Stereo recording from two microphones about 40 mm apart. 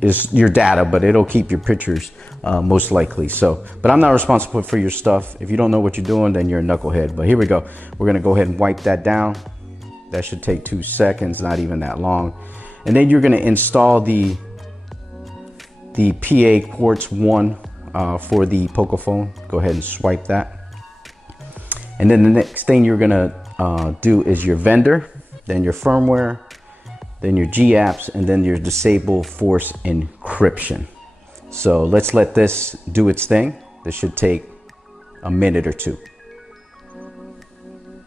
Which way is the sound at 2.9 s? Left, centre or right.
Centre.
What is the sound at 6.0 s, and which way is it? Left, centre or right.
Speech, centre.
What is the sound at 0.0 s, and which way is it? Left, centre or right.
Speech, right.